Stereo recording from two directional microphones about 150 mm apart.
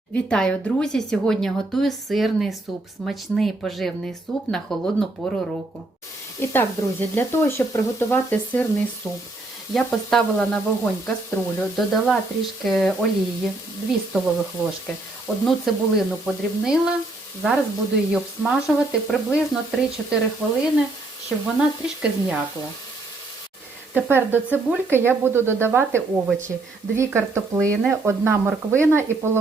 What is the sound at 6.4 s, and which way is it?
Frying, 15° left (ahead or behind).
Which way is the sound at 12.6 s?
Centre (ahead or behind).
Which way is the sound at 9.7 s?
5° left (ahead or behind).